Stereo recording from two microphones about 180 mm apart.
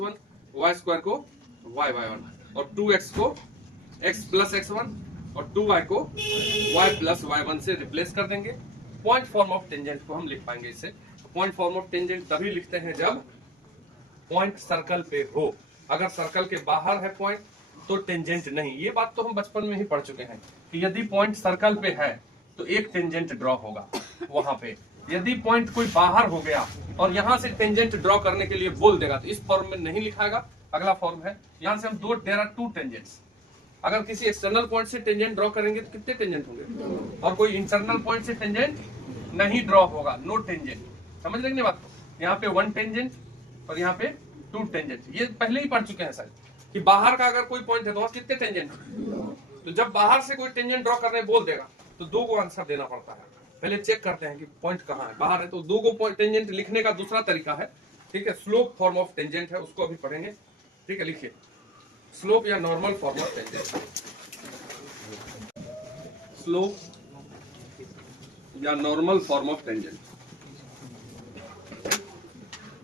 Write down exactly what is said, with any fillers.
Y square को Y Y one और to x को एक्स प्लस एक्स वन और टू वाई को वाई प्लस वाई वन से रिप्लेस कर देंगे। पॉइंट फॉर्म ऑफ टेंजेंट को हम लिख पाएंगे इससे। पॉइंट फॉर्म ऑफ टेंजेंट तभी लिखते हैं जब पॉइंट सर्कल पे हो। अगर सर्कल के बाहर है पॉइंट तो टेंजेंट नहीं। ये बात तो हम बचपन में ही पढ़ चुके हैं कि यदि पॉइंट सर्कल पे है तो एक टेंजेंट ड्रॉ होगा वहां पे। यदि पॉइंट कोई बाहर हो गया और यहां से टेंजेंट ड्रॉ करने के लिए बोल देगा तो इस फॉर्म में नहीं लिखाएगा। अगला फॉर्म है, यहां से हम दो देयर आर टू टेंजेंट्स। अगर किसी एक्सटर्नल पॉइंट से टेंजेंट ड्रॉ करेंगे तो कितने टेंजेंट होंगे, और कोई इंटरनल पॉइंट से टेंजेंट नहीं ड्रॉ होगा, नो टेंजेंट। समझ लेंगे बात को। यहाँ पे वन टेंजेंट और यहाँ पे टू टेंजेंट। ये पहले ही पढ़ चुके हैं सर कि बाहर का अगर कोई पॉइंट है तो वहां कितने टेंजेंट। तो जब बाहर से कोई टेंजेंट ड्रॉ करने बोल देगा तो दो को आंसर देना पड़ता है। पहले चेक करते हैं कि पॉइंट कहाँ है, बाहर है तो दो को टेंजेंट लिखने का दूसरा तरीका है, ठीक है, स्लोप फॉर्म ऑफ टेंजेंट है, उसको अभी पढ़ेंगे। ठीक है, लिखिए स्लोप या normal form of tangent. Slope या नॉर्मल फॉर्म ऑफ टेंजेंट।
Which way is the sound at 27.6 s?
20° right (ahead or behind).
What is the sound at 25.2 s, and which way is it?
Speech, 5° right (ahead or behind).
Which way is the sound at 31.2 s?
Centre (ahead or behind).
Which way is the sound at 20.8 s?
10° right (ahead or behind).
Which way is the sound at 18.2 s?
45° right (ahead or behind).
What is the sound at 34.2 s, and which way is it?
A man's voice, 25° right (ahead or behind).